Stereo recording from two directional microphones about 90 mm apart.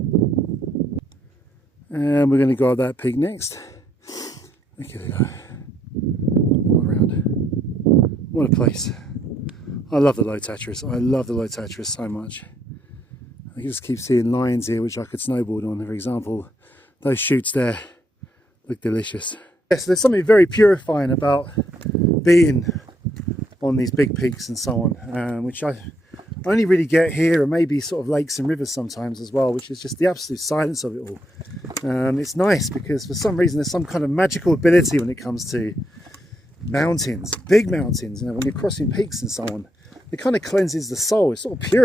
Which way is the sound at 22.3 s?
35° left (ahead or behind).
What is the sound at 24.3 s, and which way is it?
Speech, centre (ahead or behind).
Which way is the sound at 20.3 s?
30° left (ahead or behind).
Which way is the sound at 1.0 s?
15° right (ahead or behind).